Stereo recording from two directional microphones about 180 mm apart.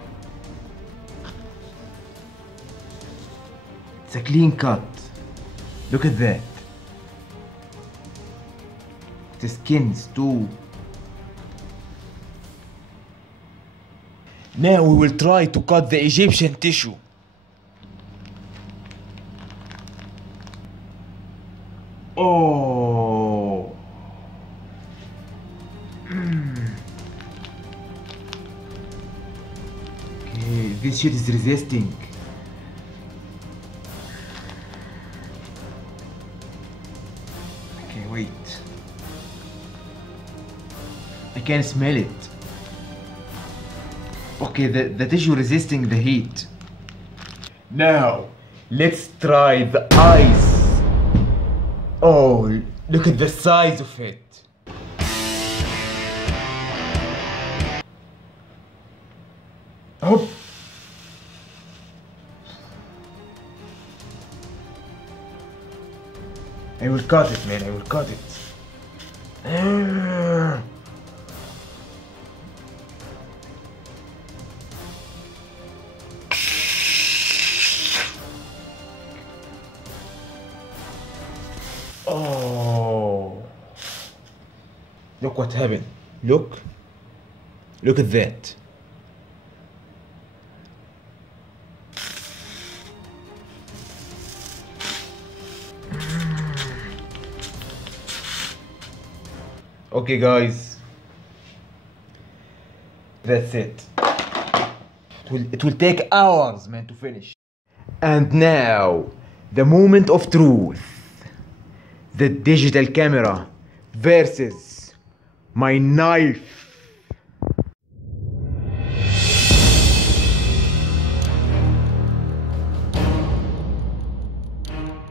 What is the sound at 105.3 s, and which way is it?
Speech, 15° right (ahead or behind).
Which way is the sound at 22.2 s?
5° left (ahead or behind).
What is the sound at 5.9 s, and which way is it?
Speech, 10° left (ahead or behind).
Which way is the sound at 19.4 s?
10° left (ahead or behind).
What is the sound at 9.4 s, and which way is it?
Speech, 15° left (ahead or behind).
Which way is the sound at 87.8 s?
45° right (ahead or behind).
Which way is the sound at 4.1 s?
10° left (ahead or behind).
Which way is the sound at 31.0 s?
15° left (ahead or behind).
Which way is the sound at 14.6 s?
45° right (ahead or behind).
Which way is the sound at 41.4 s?
5° left (ahead or behind).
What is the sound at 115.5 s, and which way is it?
A man's voice, centre (ahead or behind).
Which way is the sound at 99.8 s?
Centre (ahead or behind).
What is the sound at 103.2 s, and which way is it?
Speech, 10° right (ahead or behind).